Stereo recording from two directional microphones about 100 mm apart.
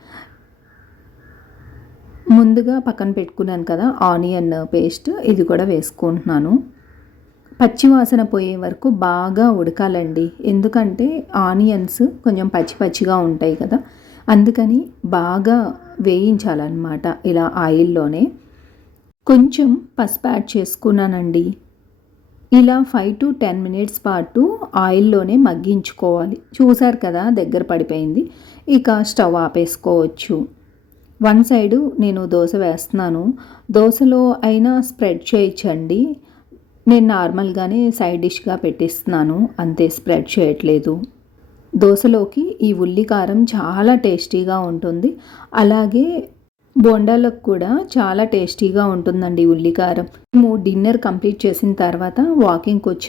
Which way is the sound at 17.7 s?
40° left (ahead or behind).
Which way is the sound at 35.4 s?
50° left (ahead or behind).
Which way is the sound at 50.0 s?
35° left (ahead or behind).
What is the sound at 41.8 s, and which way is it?
Speech, 45° left (ahead or behind).